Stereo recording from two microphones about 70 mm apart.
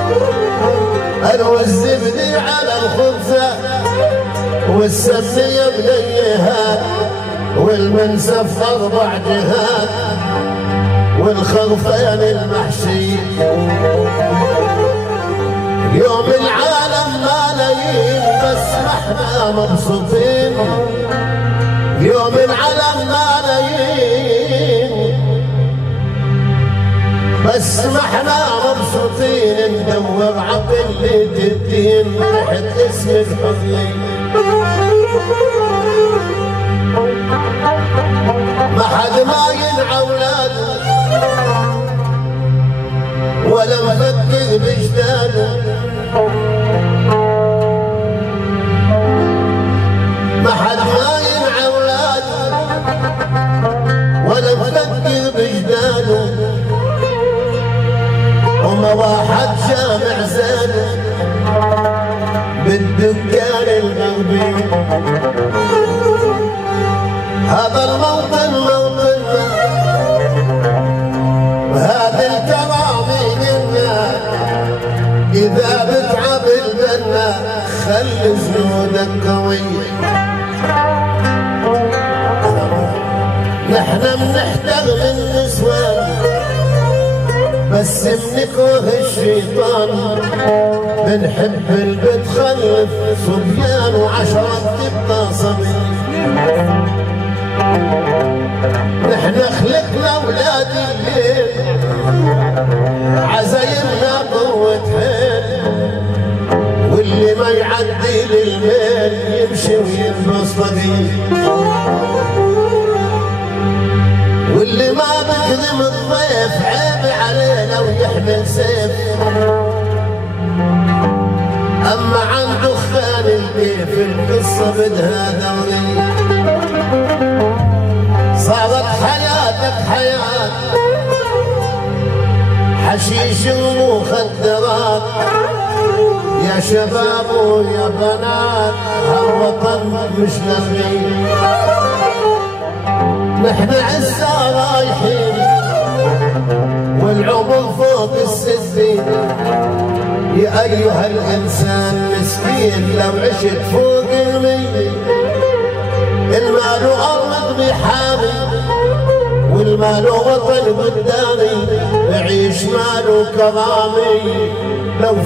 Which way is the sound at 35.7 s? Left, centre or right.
Left.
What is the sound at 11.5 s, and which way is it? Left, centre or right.
Speech, left.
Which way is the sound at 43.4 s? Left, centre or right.
Left.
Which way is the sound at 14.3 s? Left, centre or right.
Centre.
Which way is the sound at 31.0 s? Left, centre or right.
Left.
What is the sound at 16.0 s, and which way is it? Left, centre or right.
Music, left.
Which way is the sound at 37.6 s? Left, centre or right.
Centre.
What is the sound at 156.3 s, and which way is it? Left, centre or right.
Music, left.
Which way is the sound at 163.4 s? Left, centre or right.
Left.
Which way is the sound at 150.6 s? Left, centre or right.
Left.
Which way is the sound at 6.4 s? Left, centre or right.
Left.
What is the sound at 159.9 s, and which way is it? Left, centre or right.
Music, left.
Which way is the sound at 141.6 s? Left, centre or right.
Left.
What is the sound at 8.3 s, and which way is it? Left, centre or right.
Speech, left.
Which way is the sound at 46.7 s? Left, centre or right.
Centre.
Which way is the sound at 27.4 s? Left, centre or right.
Centre.